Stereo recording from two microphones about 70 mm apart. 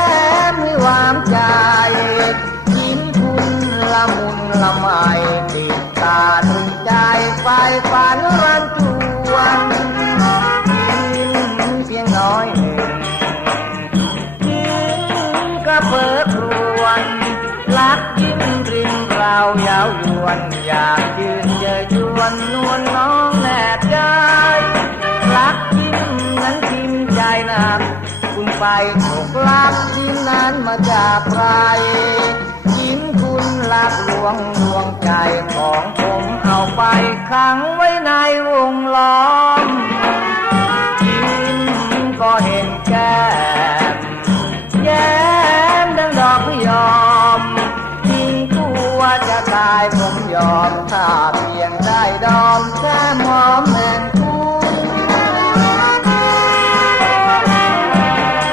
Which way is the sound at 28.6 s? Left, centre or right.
Left.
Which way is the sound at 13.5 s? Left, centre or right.
Left.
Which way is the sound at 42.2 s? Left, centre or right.
Left.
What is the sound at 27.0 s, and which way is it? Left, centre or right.
Music, left.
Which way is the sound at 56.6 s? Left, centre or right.
Left.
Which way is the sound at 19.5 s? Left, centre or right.
Left.